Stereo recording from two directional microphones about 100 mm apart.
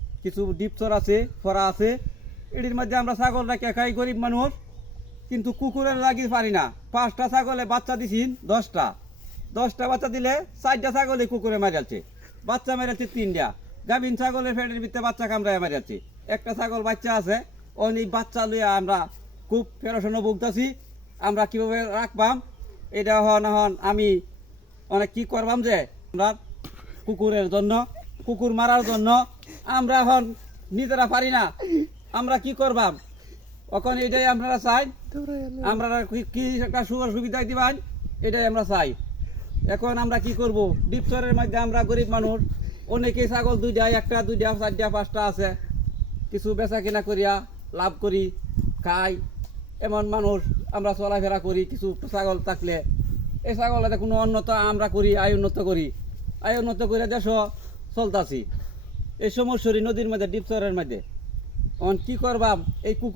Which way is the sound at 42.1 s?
40° right (ahead or behind).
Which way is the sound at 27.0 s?
60° right (ahead or behind).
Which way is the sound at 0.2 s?
35° right (ahead or behind).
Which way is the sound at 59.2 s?
60° right (ahead or behind).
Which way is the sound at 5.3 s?
35° right (ahead or behind).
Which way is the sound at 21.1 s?
45° right (ahead or behind).